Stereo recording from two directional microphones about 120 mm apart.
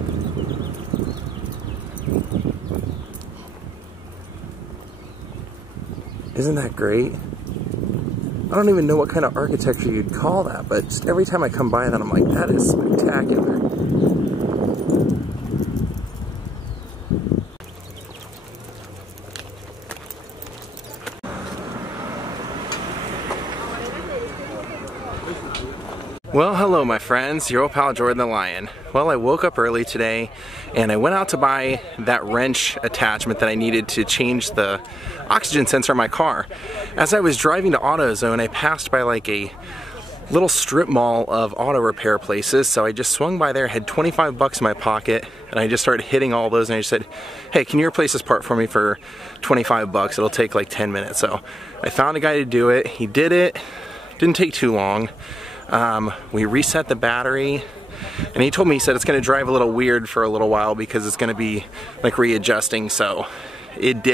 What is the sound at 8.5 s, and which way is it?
Speech, 25° right (ahead or behind).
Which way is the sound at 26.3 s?
Centre (ahead or behind).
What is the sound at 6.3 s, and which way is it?
Speech, 20° right (ahead or behind).